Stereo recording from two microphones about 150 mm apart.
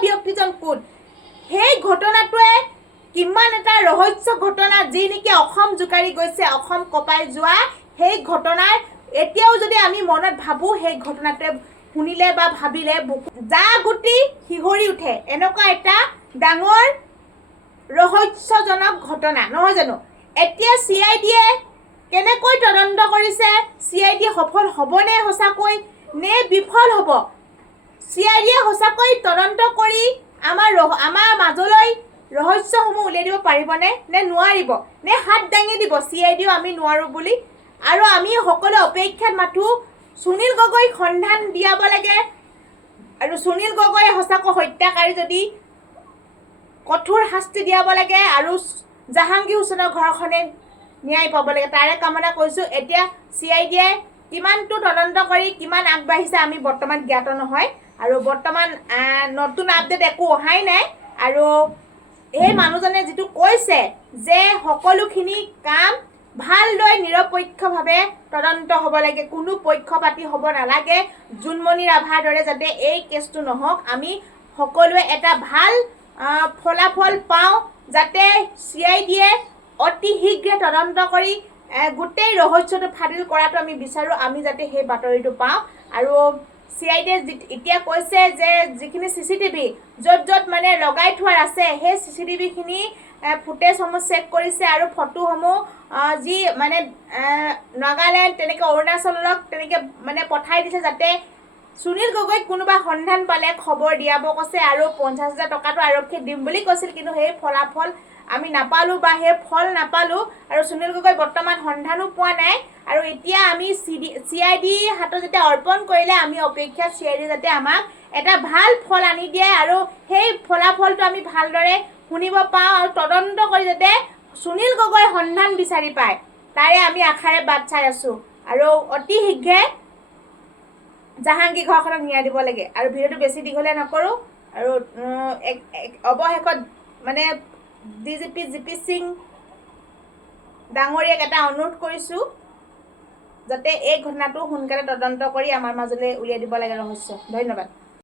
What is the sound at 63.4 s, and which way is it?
A woman's voice, 15° right (ahead or behind).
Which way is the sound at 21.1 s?
15° right (ahead or behind).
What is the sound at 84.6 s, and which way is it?
A woman's voice, 15° right (ahead or behind).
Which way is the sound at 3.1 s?
15° right (ahead or behind).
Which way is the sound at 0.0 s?
15° right (ahead or behind).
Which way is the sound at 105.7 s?
15° right (ahead or behind).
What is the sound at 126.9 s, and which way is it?
A woman's voice, 15° right (ahead or behind).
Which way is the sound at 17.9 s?
15° right (ahead or behind).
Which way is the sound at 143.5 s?
15° right (ahead or behind).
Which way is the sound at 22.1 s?
15° right (ahead or behind).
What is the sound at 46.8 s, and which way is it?
A woman's voice, 15° right (ahead or behind).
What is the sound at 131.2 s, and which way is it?
A woman's voice, 15° right (ahead or behind).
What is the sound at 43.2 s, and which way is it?
A woman's voice, 15° right (ahead or behind).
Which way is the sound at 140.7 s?
15° right (ahead or behind).